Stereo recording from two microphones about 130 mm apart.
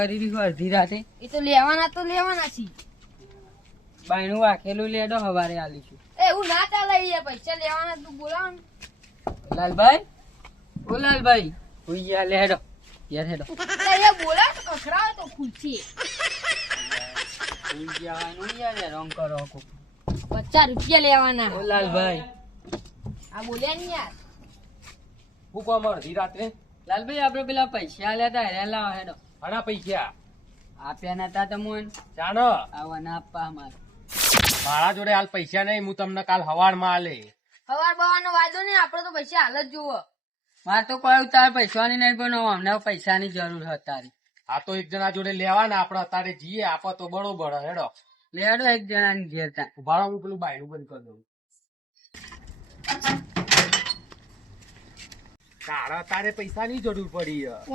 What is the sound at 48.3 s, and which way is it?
Speech, 20° left (ahead or behind).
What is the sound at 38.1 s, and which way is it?
Speech, 40° left (ahead or behind).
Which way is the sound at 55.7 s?
5° right (ahead or behind).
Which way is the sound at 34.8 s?
15° left (ahead or behind).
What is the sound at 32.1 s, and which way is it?
A man's voice, 15° left (ahead or behind).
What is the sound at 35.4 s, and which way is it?
Speech, 5° left (ahead or behind).